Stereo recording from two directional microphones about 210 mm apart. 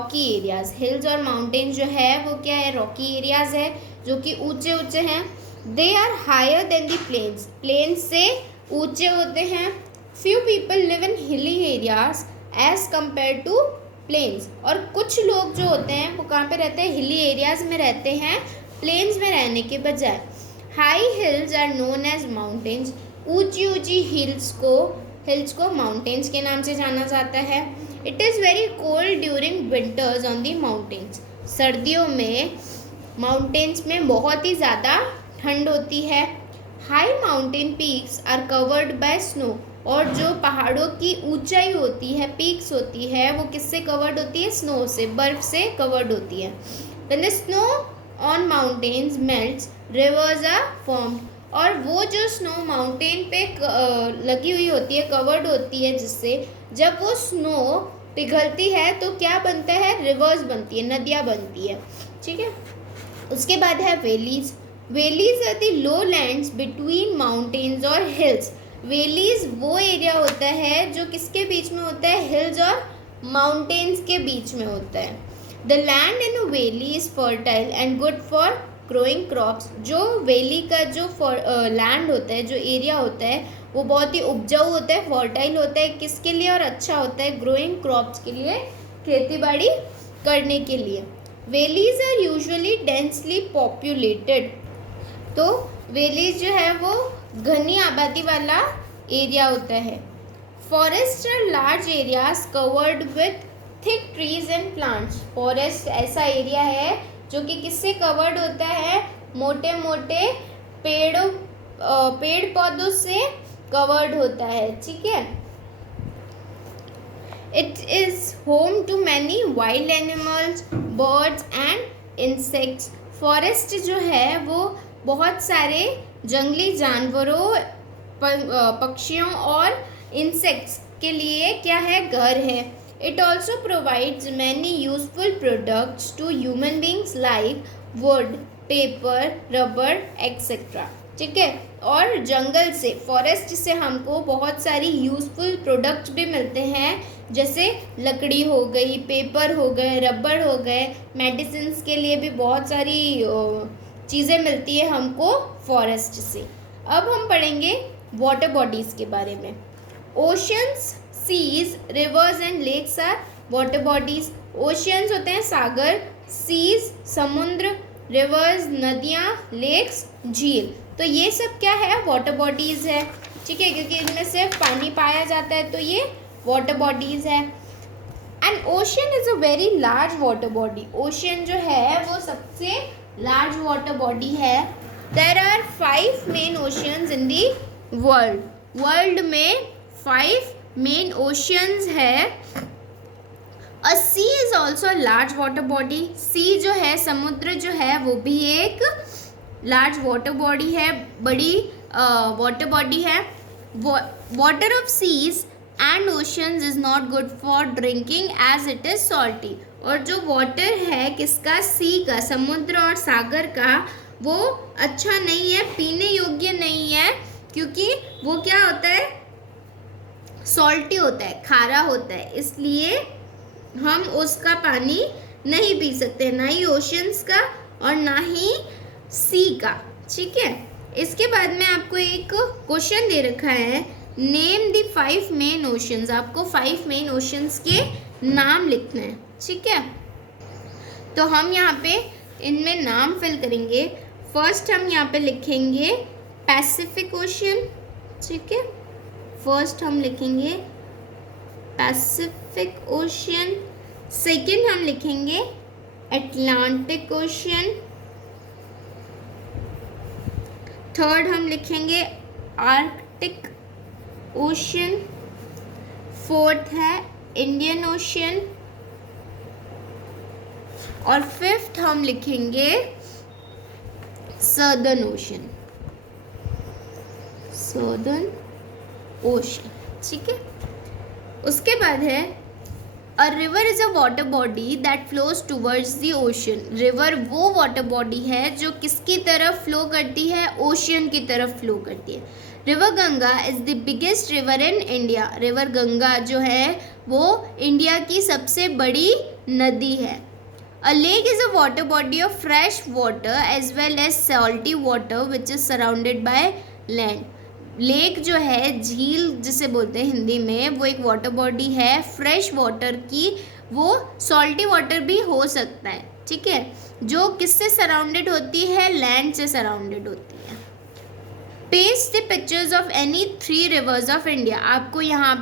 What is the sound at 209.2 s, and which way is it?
A woman's voice, 50° right (ahead or behind).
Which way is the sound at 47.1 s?
40° right (ahead or behind).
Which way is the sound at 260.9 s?
45° right (ahead or behind).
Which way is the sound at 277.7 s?
40° right (ahead or behind).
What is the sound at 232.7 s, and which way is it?
A woman's voice, 50° right (ahead or behind).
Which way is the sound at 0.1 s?
40° right (ahead or behind).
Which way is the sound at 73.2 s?
20° right (ahead or behind).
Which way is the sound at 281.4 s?
50° right (ahead or behind).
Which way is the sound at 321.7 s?
50° right (ahead or behind).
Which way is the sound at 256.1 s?
40° right (ahead or behind).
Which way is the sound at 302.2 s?
50° right (ahead or behind).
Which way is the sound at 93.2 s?
40° right (ahead or behind).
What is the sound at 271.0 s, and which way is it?
A woman's voice, 50° right (ahead or behind).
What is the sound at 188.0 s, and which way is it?
A woman's voice, 55° right (ahead or behind).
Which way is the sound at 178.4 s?
45° right (ahead or behind).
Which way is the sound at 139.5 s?
40° right (ahead or behind).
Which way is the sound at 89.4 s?
40° right (ahead or behind).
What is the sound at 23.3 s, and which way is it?
A woman's voice, 40° right (ahead or behind).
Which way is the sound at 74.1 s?
40° right (ahead or behind).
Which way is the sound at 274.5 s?
45° right (ahead or behind).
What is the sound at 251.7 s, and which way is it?
A woman's voice, 40° right (ahead or behind).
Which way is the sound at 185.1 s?
45° right (ahead or behind).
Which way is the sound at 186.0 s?
35° right (ahead or behind).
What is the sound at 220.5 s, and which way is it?
A woman's voice, 45° right (ahead or behind).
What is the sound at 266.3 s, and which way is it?
Speech, 45° right (ahead or behind).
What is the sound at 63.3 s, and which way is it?
A woman's voice, 35° right (ahead or behind).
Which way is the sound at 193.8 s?
50° right (ahead or behind).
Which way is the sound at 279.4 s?
45° right (ahead or behind).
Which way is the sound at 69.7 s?
40° right (ahead or behind).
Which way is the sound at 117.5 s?
40° right (ahead or behind).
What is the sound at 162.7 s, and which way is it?
A woman's voice, 40° right (ahead or behind).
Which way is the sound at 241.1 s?
45° right (ahead or behind).